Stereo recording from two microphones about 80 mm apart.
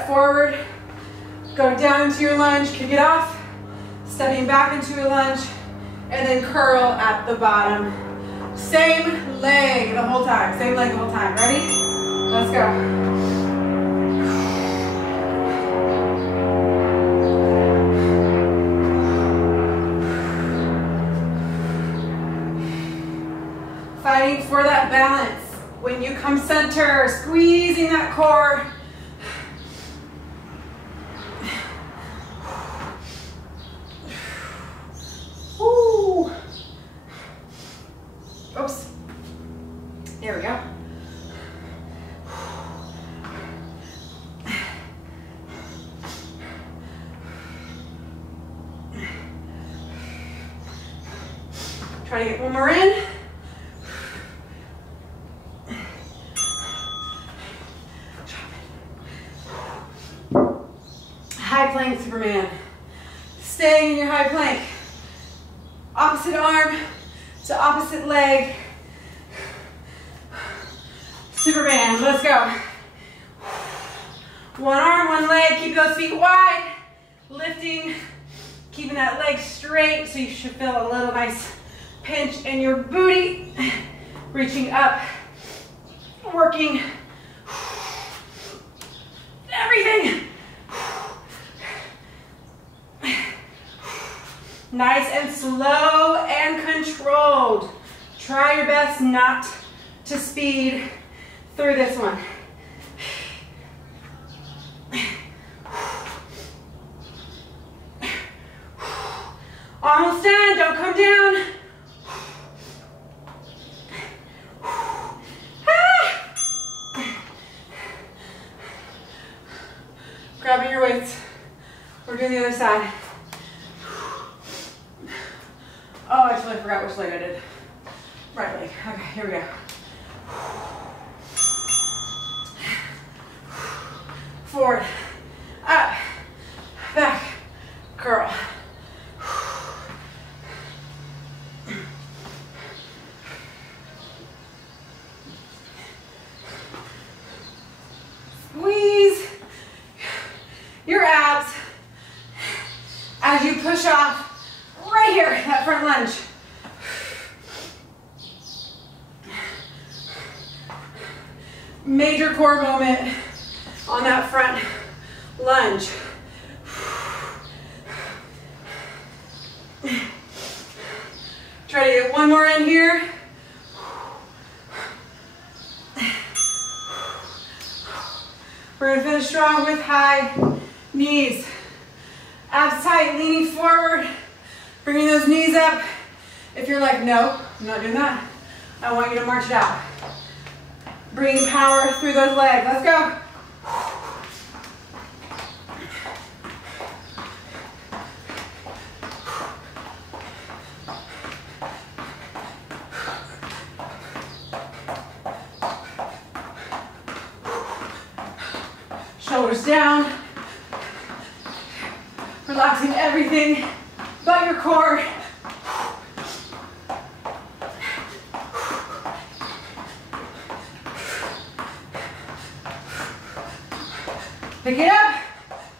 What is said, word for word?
Forward, go down into your lunge, kick it off, stepping back into your lunge, and then curl at the bottom. Same leg the whole time, same leg the whole time. Ready? Let's go. Fighting for that balance. When you come center, squeezing that core. Woo. Oops. There we go. Try to get one more in. High plank Superman. Staying in your high plank. Opposite arm to opposite leg. Superman, let's go. One arm, one leg, keep those feet wide. Lifting, keeping that leg straight, so you should feel a little nice pinch in your booty. Reaching up, working everything. Nice and slow and controlled. Try your best not to speed through this one. Almost done, don't come down. Grabbing your weights. We're doing the other side. Oh, I totally forgot which leg I did. Right leg. Okay, here we go. Forward, up, back, curl. Squeeze your abs as you push off right here, that front lunge. Major core moment on that front lunge. Try to get one more in here. We're gonna finish strong with high knees. Abs tight, leaning forward. Bringing those knees up. If you're like, no, I'm not doing that, I want you to march it out. Bringing power through those legs. Let's go. Shoulders down. Relaxing everything but your core. Pick it up,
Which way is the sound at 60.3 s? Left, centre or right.
Centre.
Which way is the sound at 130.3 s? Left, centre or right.
Centre.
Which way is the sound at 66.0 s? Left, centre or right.
Centre.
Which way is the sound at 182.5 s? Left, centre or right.
Centre.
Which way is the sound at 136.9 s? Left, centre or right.
Centre.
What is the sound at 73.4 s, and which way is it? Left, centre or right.
Gasp, centre.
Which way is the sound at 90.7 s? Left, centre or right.
Centre.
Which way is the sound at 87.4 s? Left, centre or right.
Centre.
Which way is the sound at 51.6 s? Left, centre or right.
Centre.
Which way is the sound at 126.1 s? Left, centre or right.
Centre.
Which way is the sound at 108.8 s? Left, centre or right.
Centre.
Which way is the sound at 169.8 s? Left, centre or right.
Centre.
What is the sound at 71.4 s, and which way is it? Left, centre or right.
Speech, centre.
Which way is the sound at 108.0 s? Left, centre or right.
Centre.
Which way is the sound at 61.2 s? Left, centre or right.
Centre.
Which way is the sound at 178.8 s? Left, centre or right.
Centre.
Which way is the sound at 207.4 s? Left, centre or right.
Centre.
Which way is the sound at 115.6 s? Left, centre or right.
Centre.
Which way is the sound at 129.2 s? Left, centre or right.
Centre.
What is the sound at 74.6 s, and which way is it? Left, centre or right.
Speech, centre.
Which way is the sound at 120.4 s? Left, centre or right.
Centre.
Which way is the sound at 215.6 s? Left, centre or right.
Centre.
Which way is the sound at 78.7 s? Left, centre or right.
Centre.